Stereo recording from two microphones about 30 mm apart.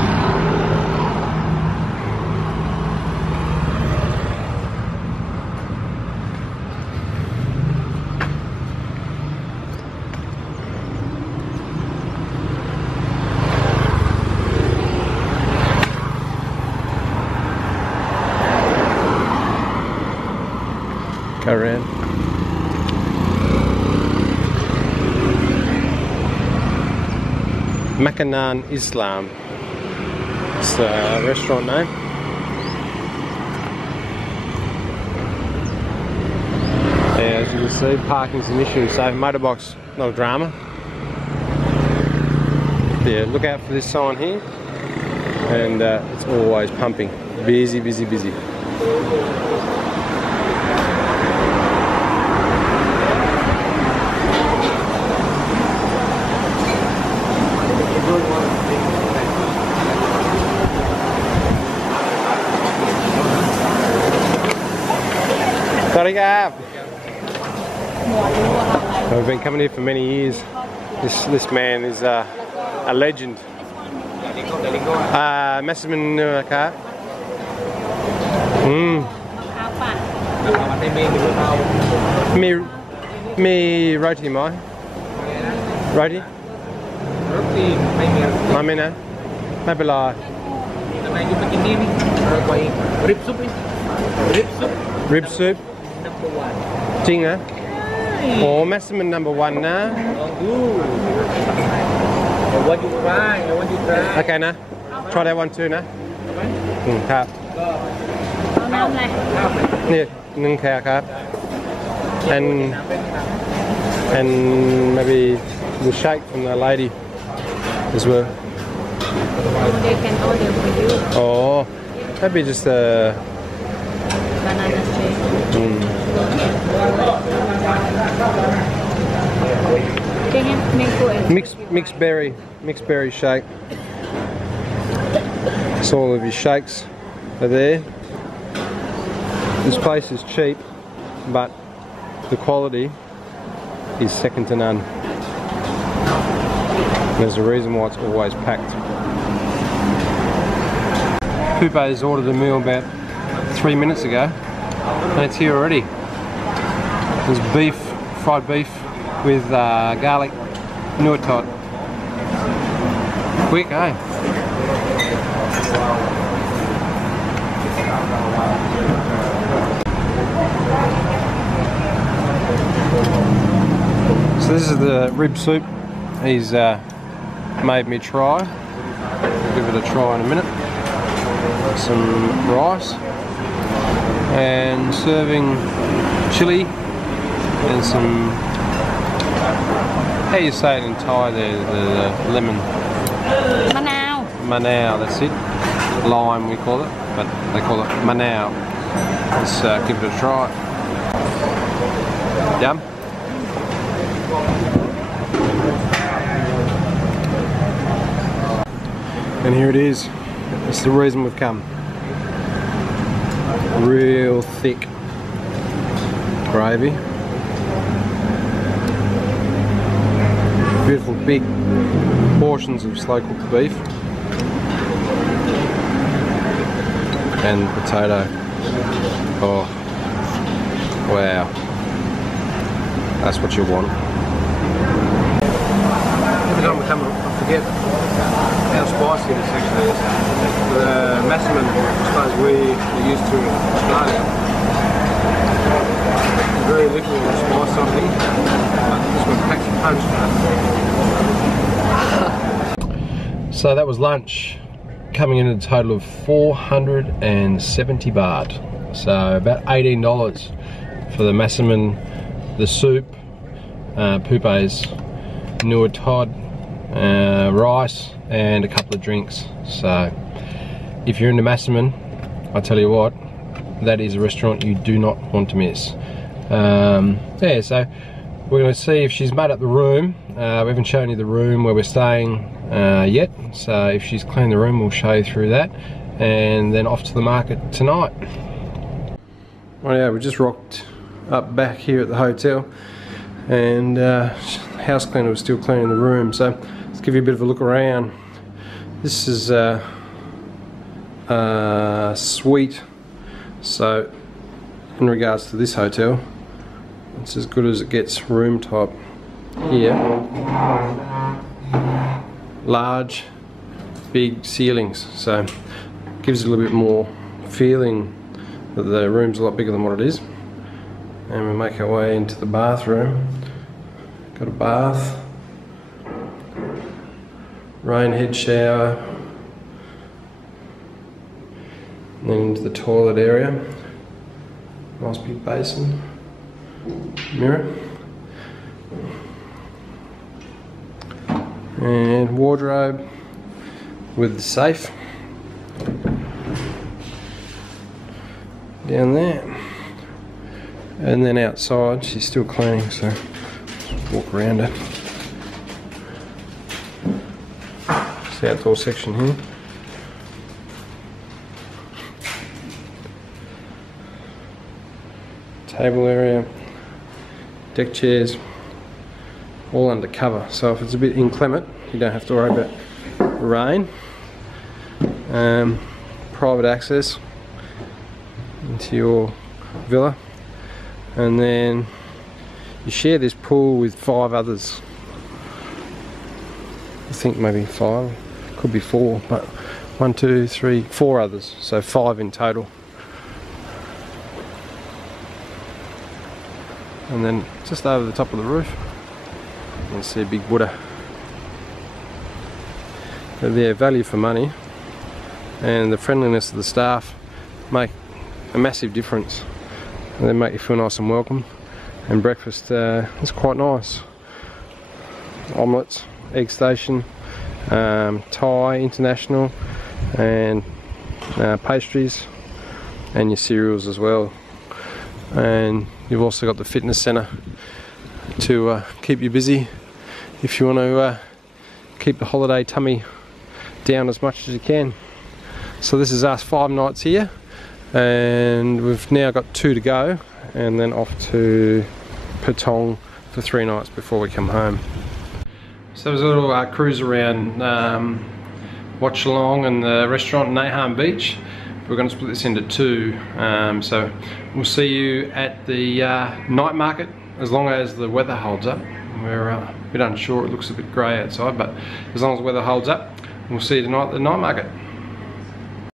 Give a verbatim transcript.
Karen. Makanan Islam. It's the restaurant name. Yeah, as you can see, parking's an issue, so motorbike's not a drama. Yeah, look out for this sign here, and uh, it's always pumping. Busy, busy, busy. Sorry, Gav. I've been coming here for many years. This this man is uh, a legend. Uh, Massimin Car. Hmm. Me, me roti mai. Roti. Roti. Mai me na. Mai bela. Rib soup. Rib soup. Rib soup. Number one. จริงนะโอ้ Massimin number one นะ Don't do. What you try? What you try? โอเคนะ try that one too นะอืมครับเอาน้ำอะไรนี่หนึ่งแค่ครับ and and maybe the shake from the lady as well. They can order for you. Oh, maybe just a banana shake. Mm. Mixed mixed berry mixed berry shake. So all of your shakes are there. This place is cheap, but the quality is second to none. There's a reason why it's always packed. Pupe's ordered a meal about three minutes ago, and it's here already. There's beef, fried beef with uh, garlic nuotot. Quick, eh? So this is the rib soup he's uh, made me try. I'll give it a try in a minute. Some rice and serving chili and some, how you say it in Thai there, the, the lemon. Manao. Manao, that's it. Lime we call it, but they call it manao. Let's uh, give it a try. Yum. And here it is. That's the reason we've come. Real thick gravy. Beautiful big portions of slow cooked beef and potato. Oh wow, that's what you want. Every time we come, I forget how spicy this actually is. The Massimin, I suppose we are used to in Australia, very little spice on it, but this one packs a punch. So that was lunch, coming in at a total of four hundred seventy baht. So about eighteen dollars for the massaman, the soup, uh, Poopes, Nua Tod, uh, rice, and a couple of drinks. So if you're into massaman, I tell you what, that is a restaurant you do not want to miss. Um, yeah, so we're going to see if she's made up the room. Uh, we haven't shown you the room where we're staying uh, yet, so if she's cleaned the room, we'll show you through that, and then off to the market tonight. Well, yeah, we just rocked up back here at the hotel, and uh, house cleaner was still cleaning the room, so let's give you a bit of a look around. This is a uh, uh, suite, so in regards to this hotel, it's as good as it gets room type here. Large, big ceilings, so gives it a little bit more feeling that the room's a lot bigger than what it is. And we make our way into the bathroom. Got a bath, rain head shower, and then into the toilet area. Nice big basin, mirror, and wardrobe with the safe down there. And then outside, she's still cleaning, so let's walk around it. It's the outdoor section here. Table area, deck chairs, all under cover, so if it's a bit inclement you don't have to worry about rain. Um, private access into your villa, and then you share this pool with five others. I think maybe five, could be four, but one, two, three, four others, so five in total. And then just over the top of the roof, you can see a big Buddha. But yeah, value for money, and the friendliness of the staff make a massive difference. And they make you feel nice and welcome. And breakfast uh, is quite nice. Omelettes, egg station, um, Thai, international, and uh, pastries, and your cereals as well. And you've also got the fitness centre to uh, keep you busy if you want to uh, keep the holiday tummy down as much as you can. So this is us five nights here, and we've now got two to go, and then off to Patong for three nights before we come home. So there's a little uh, cruise around um, Wat Chalong and the restaurant Nai Harm Beach. We're going to split this into two, um, so we'll see you at the uh, night market as long as the weather holds up. We're uh, a bit unsure, it looks a bit grey outside, but as long as the weather holds up, we'll see you tonight at the night market.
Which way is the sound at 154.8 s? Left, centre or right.
Centre.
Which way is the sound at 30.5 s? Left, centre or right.
Left.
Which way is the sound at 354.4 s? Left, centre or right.
Centre.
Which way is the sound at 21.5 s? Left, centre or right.
Centre.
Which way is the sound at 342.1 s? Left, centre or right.
Centre.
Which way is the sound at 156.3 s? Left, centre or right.
Centre.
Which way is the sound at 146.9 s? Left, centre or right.
Centre.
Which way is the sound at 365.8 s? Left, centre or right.
Centre.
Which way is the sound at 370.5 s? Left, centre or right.
Centre.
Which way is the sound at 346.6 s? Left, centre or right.
Centre.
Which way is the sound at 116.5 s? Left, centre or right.
Left.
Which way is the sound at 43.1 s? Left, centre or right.
Left.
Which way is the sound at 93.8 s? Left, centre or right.
Centre.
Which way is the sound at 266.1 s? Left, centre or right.
Centre.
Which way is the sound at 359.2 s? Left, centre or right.
Left.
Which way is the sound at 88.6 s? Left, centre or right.
Left.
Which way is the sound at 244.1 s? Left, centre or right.
Centre.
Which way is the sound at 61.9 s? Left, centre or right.
Centre.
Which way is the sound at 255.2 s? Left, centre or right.
Centre.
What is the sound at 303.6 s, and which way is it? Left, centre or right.
Speech, centre.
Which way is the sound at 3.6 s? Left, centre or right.
Right.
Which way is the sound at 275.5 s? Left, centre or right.
Centre.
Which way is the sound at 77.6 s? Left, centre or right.
Centre.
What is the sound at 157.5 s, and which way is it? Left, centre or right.
Speech, centre.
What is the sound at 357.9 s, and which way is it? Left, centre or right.
Drawer open or close, centre.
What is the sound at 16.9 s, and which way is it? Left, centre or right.
Vehicle, centre.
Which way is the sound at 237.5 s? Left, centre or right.
Centre.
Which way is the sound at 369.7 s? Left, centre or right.
Centre.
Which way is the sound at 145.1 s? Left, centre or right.
Centre.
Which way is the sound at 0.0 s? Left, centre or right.
Right.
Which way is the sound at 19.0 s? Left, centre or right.
Centre.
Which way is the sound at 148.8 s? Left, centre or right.
Centre.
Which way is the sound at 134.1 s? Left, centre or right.
Centre.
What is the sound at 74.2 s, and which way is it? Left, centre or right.
Vehicle, centre.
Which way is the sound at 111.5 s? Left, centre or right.
Centre.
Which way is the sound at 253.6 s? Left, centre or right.
Centre.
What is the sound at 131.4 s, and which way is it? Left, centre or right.
Speech, left.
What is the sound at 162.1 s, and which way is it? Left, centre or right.
Vehicle, centre.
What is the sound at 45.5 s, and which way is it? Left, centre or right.
Speech, left.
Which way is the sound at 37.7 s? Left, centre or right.
Left.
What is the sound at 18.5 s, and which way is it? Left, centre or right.
Vehicle, right.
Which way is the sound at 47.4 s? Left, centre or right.
Left.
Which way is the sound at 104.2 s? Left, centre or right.
Centre.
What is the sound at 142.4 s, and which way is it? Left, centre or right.
Speech, left.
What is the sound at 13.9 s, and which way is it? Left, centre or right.
Vehicle, centre.